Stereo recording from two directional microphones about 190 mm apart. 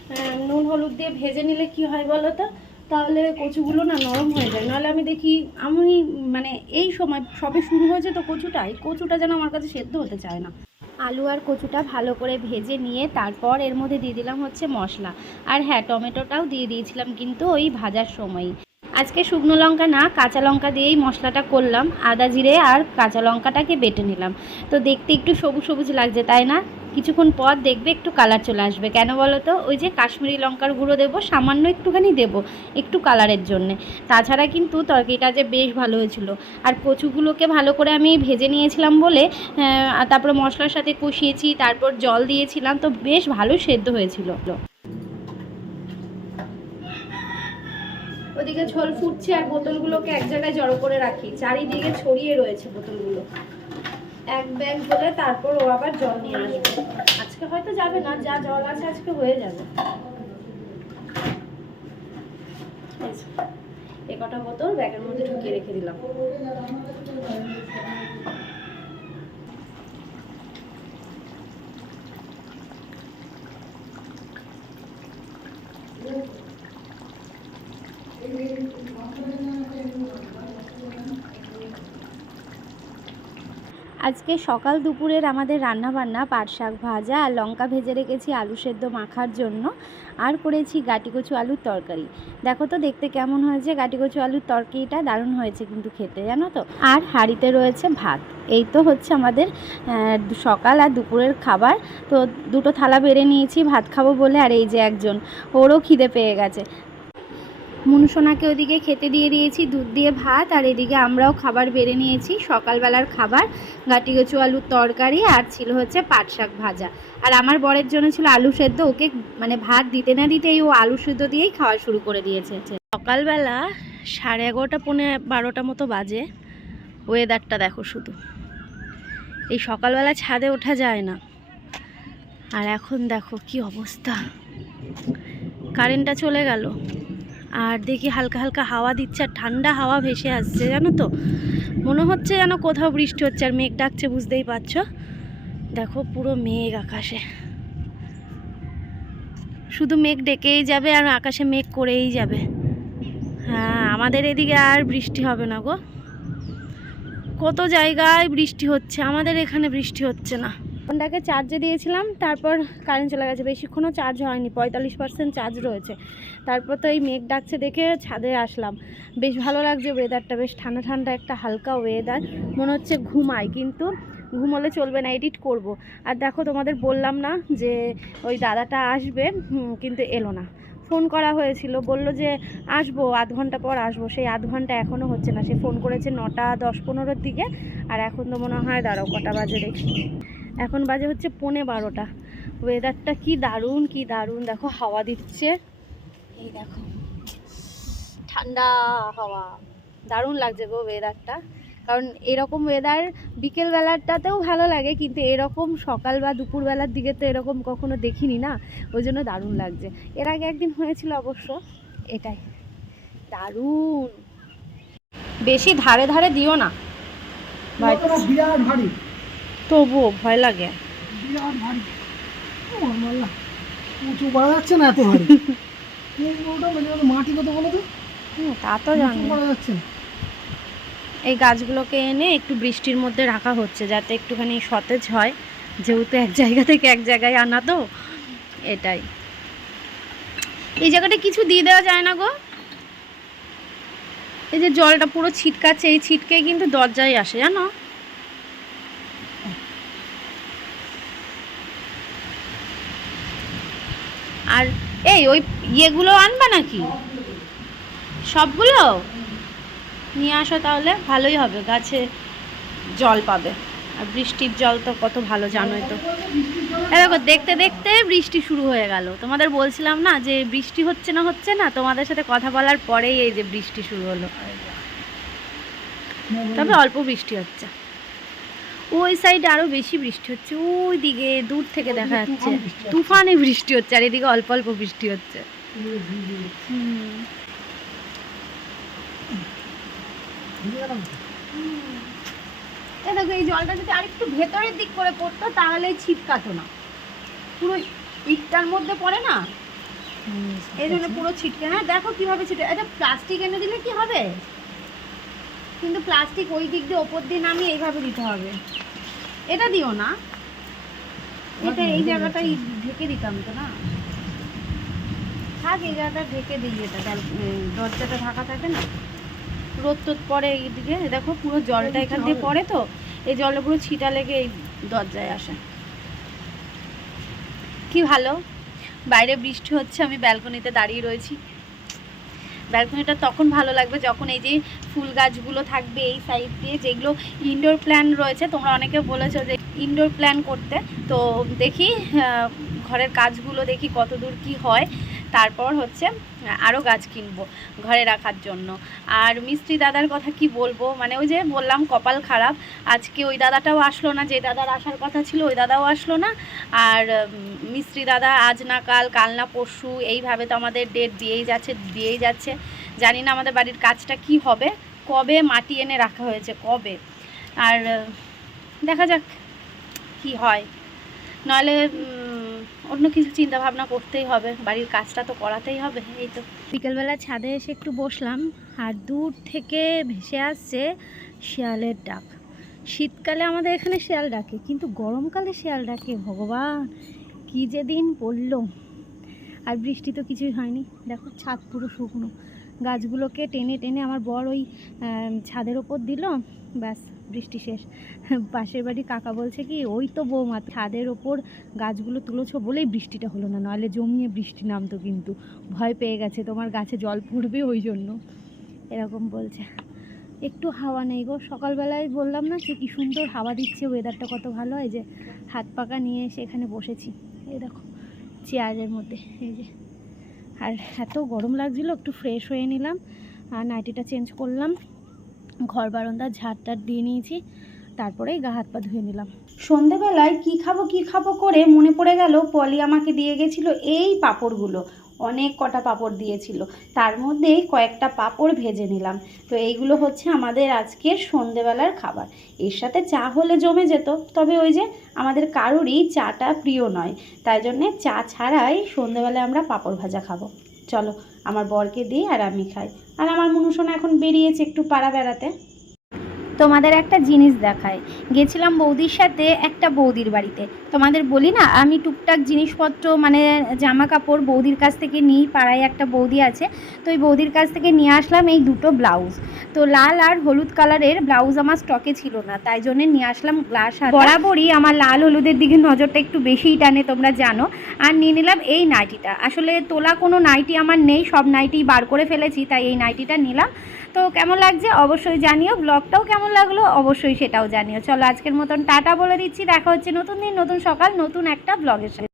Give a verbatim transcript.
নুন হলুদ দিয়ে ভেজে নিলে কি হয় বলো তো, তাহলে কচুগুলো না নরম হয়ে যায়। নাহলে আমি দেখি আমি মানে এই সময় সবে শুরু হয়েছে তো কচুটা, এই কচুটা যেন আমার কাছে সেদ্ধ হতে চায় না। আলু আর কচুটা ভালো করে ভেজে নিয়ে তারপর এর মধ্যে দিয়ে দিলাম হচ্ছে মশলা। আর হ্যাঁ, টমেটোটাও দিয়ে দিয়েছিলাম কিন্তু ওই ভাজার সময়ই। আজকে শুকনো লঙ্কা না, কাঁচা লঙ্কা দিয়েই মশলাটা করলাম। আদা জিরে আর কাঁচা লঙ্কাটাকে বেটে নিলাম। তো দেখতে একটু সবুজ সবুজ লাগছে তাই না? কিছুক্ষণ পর দেখবে একটু কালার চলে আসবে। কেন বলো তো, ওই যে কাশ্মীরি লঙ্কার গুঁড়ো দেবো, সামান্য একটুখানি দেবো একটু কালারের জন্যে। তাছাড়া কিন্তু তরকারিটা যে বেশ ভালো হয়েছিল। আর কচুগুলোকে ভালো করে আমি ভেজে নিয়েছিলাম বলে তারপরে মশলার সাথে কষিয়েছি, তারপর জল দিয়েছিলাম, তো বেশ ভালো সেদ্ধ হয়েছিল। ওদিকে ঝোল ফুটছে আর বোতলগুলোকে এক জায়গায় জড়ো করে রাখি, চারিদিকে ছড়িয়ে রয়েছে বোতলগুলো। এক ব্যাগ হলে তারপর ও আবার জল নিয়ে আসবে। আজকে হয়তো যাবে না, যা জল আছে আজকে হয়ে যাবে। এ কটা বোতল ব্যাগের মধ্যে ঢুকিয়ে রেখে দিলাম। আজকে সকাল দুপুরের আমাদের রান্নাবান্না পাট শাক ভাজা আর লঙ্কা ভেজে রেখেছি আলু সেদ্ধ মাখার জন্য, আর করেছি গাটি কচু আলুর তরকারি। দেখো তো দেখতে কেমন হয়েছে গাটি কচু আলুর তরকারিটা, দারুণ হয়েছে কিন্তু খেতে, জানো তো। আর হাঁড়িতে রয়েছে ভাত। এই তো হচ্ছে আমাদের সকাল আর দুপুরের খাবার। তো দুটো থালা বেড়ে নিয়েছি ভাত খাবো বলে। আর এই যে একজন, ওরও খিদে পেয়ে গেছে। মুনুসোনাকে ওদিকে খেতে দিয়ে দিয়েছি দুধ দিয়ে ভাত, আর এদিকে আমরাও খাবার বেড়ে নিয়েছি। সকালবেলার খাবার গাটি কচু আলুর তরকারি আর ছিল হচ্ছে পাট শাক ভাজা। আর আমার বরের জন্য ছিল আলু সেদ্ধ। ওকে মানে ভাত দিতে না দিতেই ও আলু সেদ্ধ দিয়েই খাওয়া শুরু করে দিয়েছে। সকালবেলা সাড়ে এগারোটা পৌনে বারোটা মতো বাজে। ওয়েদারটা দেখো শুধু, এই সকালবেলা ছাদে ওঠা যায় না। আর এখন দেখো কি অবস্থা, কারেন্টটা চলে গেল। আর দেখি হালকা হালকা হাওয়া দিচ্ছে আর ঠান্ডা হাওয়া ভেসে আসছে, জানো তো। মনে হচ্ছে যেন কোথাও বৃষ্টি হচ্ছে। আর মেঘ ডাকছে, বুঝতেই পারছো। দেখো পুরো মেঘ আকাশে, শুধু মেঘ ডেকেই যাবে আর আকাশে মেঘ করেই যাবে। হ্যাঁ, আমাদের এদিকে আর বৃষ্টি হবে না গো। কত জায়গায় বৃষ্টি হচ্ছে, আমাদের এখানে বৃষ্টি হচ্ছে না। ফোনটাকে চার্জে দিয়েছিলাম, তারপর কারেন্ট চলে গেছে। বেশিক্ষণও চার্জ হয়নি, পঁয়তাল্লিশ পার্সেন্ট চার্জ রয়েছে। তারপর তো এই মেঘ ডাকছে দেখে ছাদে আসলাম। বেশ ভালো লাগছে ওয়েদারটা, বেশ ঠান্ডা ঠান্ডা একটা হালকা ওয়েদার। মনে হচ্ছে ঘুমাই, কিন্তু ঘুমোলে চলবে না, এডিট করব। আর দেখো তোমাদের বললাম না যে ওই দাদাটা আসবে, কিন্তু এলো না। ফোন করা হয়েছিল, বলল যে আসবো আধ ঘন্টা পর আসবো। সেই আধ ঘন্টা এখনও হচ্ছে না। সে ফোন করেছে নটা দশ পনেরোর দিকে, আর এখন তো মনে হয় দাঁড়াও কটা বাজে দেখি, এখন বাজে হচ্ছে পৌনে বারোটা। ওয়েদারটা কি দারুণ কি দারুণ, দেখো হাওয়া দিচ্ছে, এই দেখো ঠান্ডা হাওয়া, দারুণ লাগছে গো ওয়েদারটা। কারণ এরকম ওয়েদার বিকেলবেলাটাতেও ভালো লাগে, কিন্তু এরকম সকাল বা দুপুরবেলার দিকে তো এরকম কখনো দেখিনি না, ওই জন্য দারুণ লাগছে। এর আগে একদিন হয়েছিল অবশ্য, এটাই দারুণ। বেশি ধারে ধারে দিও না ভাই, তবুও ভয় লাগে। তা তো জানি, এই গাছগুলোকে এনে একটু বৃষ্টির মধ্যে রাখা হচ্ছে যাতে একটুখানি সতেজ হয়, যেহেতু এক জায়গা থেকে এক জায়গায় আনা, তো এটাই। এই জায়গাটা কিছু দিয়ে দেওয়া যায় না গো। এই যে জলটা পুরো ছিটকাচ্ছে, এই ছিটকে কিন্তু দরজায় আসে, জানো। আর এই ওই ইয়েগুলো আনবা নাকি? সবগুলো নিয়ে আসো তাহলে, ভালোই হবে, গাছে জল পাবে। আর বৃষ্টির জল তো কত ভালো জানোই তো। দেখো দেখতে দেখতে বৃষ্টি শুরু হয়ে গেল। তোমাদের বলছিলাম না যে বৃষ্টি হচ্ছে না হচ্ছে না, তোমাদের সাথে কথা বলার পরেই এই যে বৃষ্টি শুরু হলো। তবে অল্প বৃষ্টি হচ্ছে, ওই সাইডে আরো বেশি বৃষ্টি হচ্ছে, ওই দিকে দূর থেকে দেখা যাচ্ছে তুফানে বৃষ্টি হচ্ছে, আর এদিকে অল্প অল্প বৃষ্টি হচ্ছে। দেখো এই জলটা যদি আরেকটু ভেতরের দিক করে পড়তো তাহলে ছিটকাতো না, পুরো ইটটার মধ্যে পড়ে না, এই জন্য পুরো ছিটকে না। দেখো কিভাবে ছিটকে। এটা প্লাস্টিক এনে দিলে কি হবে, কিন্তু প্লাস্টিক ওই দিক দিয়ে ওপর দিয়ে নামিয়ে এইভাবে দিতে হবে। এটা দিও না, এটা এই জায়গাটা ঢেকে দিতাম তো না, থাক এই জায়গাটা ঢেকে দিই, এটা দরজাটা ঢাকা থাকে না, রোদ টোদ পরে এইদিকে। দেখো পুরো জলটা এখান দিয়ে পড়ে, তো এই জলটা পুরো ছিটা লেগে এই দরজায় আসে। কি ভালো, বাইরে বৃষ্টি হচ্ছে, আমি ব্যালকনিতে দাঁড়িয়ে রয়েছি। ব্যালকনিটা তখন ভালো লাগবে যখন এই যে ফুল গাছগুলো থাকবে এই সাইড দিয়ে, যেগুলো ইনডোর প্ল্যান রয়েছে। তোমরা অনেকে বলেছো যে ইনডোর প্ল্যান করতে, তো দেখি ঘরের কাজগুলো দেখি কত দূর কী হয়, তারপর হচ্ছে আরও গাছ কিনবো ঘরে রাখার জন্য। আর মিস্ত্রি দাদার কথা কি বলবো, মানে ওই যে বললাম কপাল খারাপ, আজকে ওই দাদাটাও আসলো না, যে দাদার আসার কথা ছিল ওই দাদাও আসলো না। আর মিস্ত্রি দাদা আজ না কাল, কাল না পরশু, এইভাবে তো আমাদের ডেট দিয়েই যাচ্ছে দিয়েই যাচ্ছে। জানি না আমাদের বাড়ির কাজটা কি হবে, কবে মাটি এনে রাখা হয়েছে কবে, আর দেখা যাক কি হয়। নইলে অন্য কিছু চিন্তা ভাবনা করতেই হবে, বাড়ির কাজটা তো করাতেই হবে। এই তো বিকেলবেলা ছাদে এসে একটু বসলাম, আর দূর থেকে ভেসে আসছে শিয়ালের ডাক। শীতকালে আমাদের এখানে শিয়াল ডাকে, কিন্তু গরমকালে শিয়াল ডাকে, ভগবান কী যে দিন পড়লো। আর বৃষ্টি তো কিছুই হয়নি, দেখো ছাদ পুরো শুকনো। গাছগুলোকে টেনে টেনে আমার বর ওই ছাদের ওপর দিল, ব্যাস বৃষ্টি শেষ। পাশের বাড়ি কাকা বলছে কি, ওই তো বৌমা ছাদের ওপর গাছগুলো তুলেছো বলেই বৃষ্টিটা হলো না, নাহলে জমিয়ে বৃষ্টি নামতো, কিন্তু ভয় পেয়ে গেছে তোমার গাছে জল পড়বে ওই জন্য এরকম বলছে। একটু হাওয়া নেই গো, সকালবেলায় বললাম না যে কি সুন্দর হাওয়া দিচ্ছে, ওয়েদারটা কত ভালো। এই যে হাত পাকা নিয়ে এসে এখানে বসেছি, এই দেখো চেয়ারের মধ্যে, এই যে। আর এত গরম লাগছিলো, একটু ফ্রেশ হয়ে নিলাম, আর নাইটিটা চেঞ্জ করলাম, ঘর বারান্দা ঝাড় টাড় দিয়ে নিয়েছি, তারপরেই গা হাত পা ধুয়ে নিলাম। সন্ধেবেলায় কি খাবো কি খাবো করে মনে পড়ে গেল পলি আমাকে দিয়ে গেছিলো এই পাঁপড়গুলো, অনেক কটা পাঁপড় দিয়েছিল, তার মধ্যেই কয়েকটা পাঁপড় ভেজে নিলাম। তো এইগুলো হচ্ছে আমাদের আজকের সন্ধেবেলার খাবার। এর সাথে চা হলে জমে যেত, তবে ওই যে আমাদের কারোরই চাটা প্রিয় নয়, তাই জন্যে চা ছাড়াই সন্ধেবেলায় আমরা পাঁপড় ভাজা খাবো। চলো আমার বরকে দিই আর আমি খাই। আর আমার মনুষোনা এখন বেরিয়েছে একটু পাড়া বেড়াতে। তোমাদের একটা জিনিস দেখায়, গেছিলাম বৌদির সাথে একটা বৌদির বাড়িতে। তোমাদের বলি না আমি টুকটাক জিনিসপত্র মানে জামা কাপড় বৌদির কাছ থেকে নিই, পাড়ায় একটা বৌদি আছে, তো ওই বৌদির কাছ থেকে নিয়ে আসলাম এই দুটো ব্লাউজ। তো লাল আর হলুদ কালারের ব্লাউজ আমার স্টকে ছিল না, তাই জন্য নিয়ে আসলাম গ্লাস হাতে। বরাবরই আমার লাল হলুদের দিকে নজরটা একটু বেশিই টানে তোমরা জানো। আর নিয়ে নিলাম এই নাইটিটা, আসলে তোলা কোনো নাইটি আমার নেই, সব নাইটি বার করে ফেলেছি, তাই এই নাইটিটা নিলাম। তো কেমন লাগছে অবশ্যই জানিও, ব্লগটাও কেমন লাগলো অবশ্যই সেটাও জানিও। চলো আজকের মতন টাটা বলে দিচ্ছি, দেখা হচ্ছে নতুন দিন নতুন সকাল নতুন একটা ব্লগের সাথে।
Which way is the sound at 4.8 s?
15° left (ahead or behind).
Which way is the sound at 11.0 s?
20° right (ahead or behind).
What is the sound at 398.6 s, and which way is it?
Speech, 10° left (ahead or behind).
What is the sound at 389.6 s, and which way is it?
Speech, 10° left (ahead or behind).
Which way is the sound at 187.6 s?
10° left (ahead or behind).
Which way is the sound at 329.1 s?
Centre (ahead or behind).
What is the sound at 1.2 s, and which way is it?
A woman's voice, 15° left (ahead or behind).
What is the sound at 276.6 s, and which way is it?
A woman's voice, 5° left (ahead or behind).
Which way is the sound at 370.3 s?
Centre (ahead or behind).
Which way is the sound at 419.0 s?
30° left (ahead or behind).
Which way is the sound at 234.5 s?
5° left (ahead or behind).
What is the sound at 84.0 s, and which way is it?
A woman's voice, 10° right (ahead or behind).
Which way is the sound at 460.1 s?
5° left (ahead or behind).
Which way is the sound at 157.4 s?
5° left (ahead or behind).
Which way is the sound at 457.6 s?
15° left (ahead or behind).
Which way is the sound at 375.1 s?
5° right (ahead or behind).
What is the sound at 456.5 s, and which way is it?
A woman's voice, 25° left (ahead or behind).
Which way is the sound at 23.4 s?
5° right (ahead or behind).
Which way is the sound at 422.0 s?
5° left (ahead or behind).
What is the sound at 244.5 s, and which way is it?
Speech, 15° left (ahead or behind).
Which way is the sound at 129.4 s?
5° left (ahead or behind).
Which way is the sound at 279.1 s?
10° left (ahead or behind).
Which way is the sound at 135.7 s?
5° left (ahead or behind).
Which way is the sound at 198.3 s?
20° left (ahead or behind).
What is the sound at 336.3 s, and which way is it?
Speech, centre (ahead or behind).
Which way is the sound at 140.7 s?
Centre (ahead or behind).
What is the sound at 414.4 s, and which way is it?
Speech, 15° left (ahead or behind).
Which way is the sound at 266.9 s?
Centre (ahead or behind).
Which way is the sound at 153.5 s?
5° left (ahead or behind).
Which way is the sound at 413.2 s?
15° left (ahead or behind).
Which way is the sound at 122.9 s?
5° left (ahead or behind).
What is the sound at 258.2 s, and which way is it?
A woman's voice, 5° left (ahead or behind).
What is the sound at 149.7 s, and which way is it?
Speech, centre (ahead or behind).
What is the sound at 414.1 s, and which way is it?
Speech, 25° left (ahead or behind).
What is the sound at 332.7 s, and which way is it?
Speech, centre (ahead or behind).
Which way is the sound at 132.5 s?
Centre (ahead or behind).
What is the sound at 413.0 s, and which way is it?
Speech, 25° left (ahead or behind).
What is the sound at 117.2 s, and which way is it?
Speech, 15° right (ahead or behind).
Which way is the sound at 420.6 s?
10° left (ahead or behind).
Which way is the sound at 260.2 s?
5° left (ahead or behind).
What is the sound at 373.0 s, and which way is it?
A woman's voice, 5° right (ahead or behind).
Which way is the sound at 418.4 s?
10° left (ahead or behind).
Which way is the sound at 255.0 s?
10° left (ahead or behind).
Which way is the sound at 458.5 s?
25° left (ahead or behind).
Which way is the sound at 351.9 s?
Centre (ahead or behind).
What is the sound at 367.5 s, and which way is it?
A woman's voice, centre (ahead or behind).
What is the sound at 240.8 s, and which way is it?
Speech, 5° left (ahead or behind).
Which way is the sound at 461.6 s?
20° left (ahead or behind).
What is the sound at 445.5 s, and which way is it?
A woman's voice, centre (ahead or behind).